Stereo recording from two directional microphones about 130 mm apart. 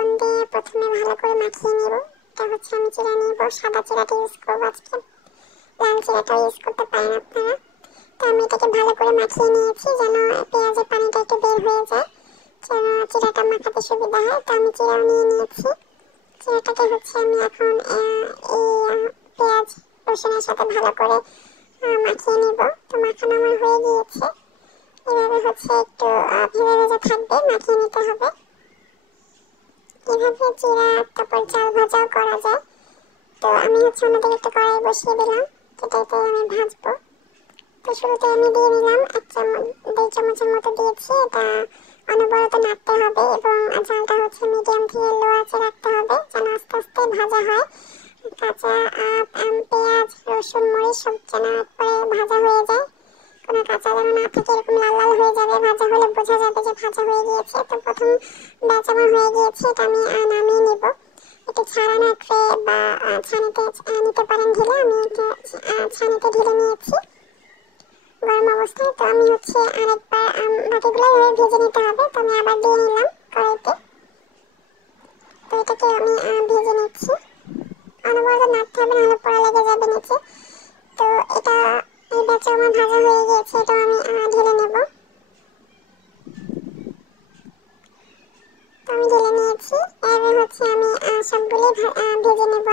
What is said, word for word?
দিয়ে প্রথমে ভালো করে মাখিয়ে নেব। এটা হচ্ছে আমি চিরা নিব, সাদা চিরাটা ইউজ করবো আজকে, লাল চিরাটাও ইউজ করতে পারেন আপনারা। তো আমি এটাকে ভালো করে মাখিয়ে নিয়েছি যেন পেঁয়াজের পানিটা একটু বের হয়ে যায়, যেন চিরাটা মাখাতে সুবিধা হয়। তো আমি চিরাও নিয়ে নিয়েছি। চিরাটাকে হচ্ছে আমি এখন এই পেঁয়াজ রসুনের সাথে ভালো করে মাখিয়ে নিব। তো মাখানো আমার হয়ে গিয়েছে। এভাবে হচ্ছে একটু ভেজে ভেজে থাকবে, মাখিয়ে নিতে হবে। এভাবে জিরা তারপর চাল ভাজাও করা যায়। তো আমি হচ্ছে অন্যদিকে একটা কড়াই বসিয়ে দিলাম, যেটাতে আমি ভাজবো। তো শুরুতে আমি দিয়ে নিলাম এক চামচ, দুই চামচের মতো দিয়েছি। এটা অনবরত নাড়তে হবে এবং জালটা হচ্ছে মিডিয়াম থেকে লো আঁচে রাখতে হবে যেন আস্তে আস্তে ভাজা হয়। কাঁচা পেঁয়াজ রসুন মরিচ সব যেন একবারে ভাজা হয়ে যায়, কোনো কাঁচা যেন না থাকে, এরকম লাল লাল হয়ে যাবে। ভাজা হলে বোঝা যাবে যে ভাজা হয়ে গিয়েছে। তো প্রথম ব্যাচ আমার হয়ে গিয়েছে, এটা আমি নামিয়ে নিব। একটু ছাড়ানো ট্রে বা ছানিতে নিতে পারেন ঢেলে, আমি ছানিতে ঢেলে নিয়েছি গরম অবস্থায়। তো আমি হচ্ছে আরেকবার বাকিগুলো ভেজে নিতে হবে। তো আমি আবার দিয়ে নিলাম কড়াইতে। তো এটাকে আমি ভেজে নিচ্ছি, অনবরত নাড়তে হবে, নাহলে পোড়া লেগে যাবে নিচে। তো এটা এই ব্যাচে আমার ভাজা হয়ে গিয়েছে, এটা আমি ঢেলে নেব। তো আমি ঢেলে নিয়েছি। এবার হচ্ছে আমি সবগুলো ভেজে নেব।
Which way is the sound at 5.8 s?
40° left (ahead or behind).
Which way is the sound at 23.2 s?
35° left (ahead or behind).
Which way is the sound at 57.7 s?
35° left (ahead or behind).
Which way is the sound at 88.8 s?
50° left (ahead or behind).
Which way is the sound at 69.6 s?
45° left (ahead or behind).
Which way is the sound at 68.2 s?
30° left (ahead or behind).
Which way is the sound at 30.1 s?
50° left (ahead or behind).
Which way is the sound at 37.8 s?
35° left (ahead or behind).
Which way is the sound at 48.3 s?
35° left (ahead or behind).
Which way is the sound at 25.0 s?
45° left (ahead or behind).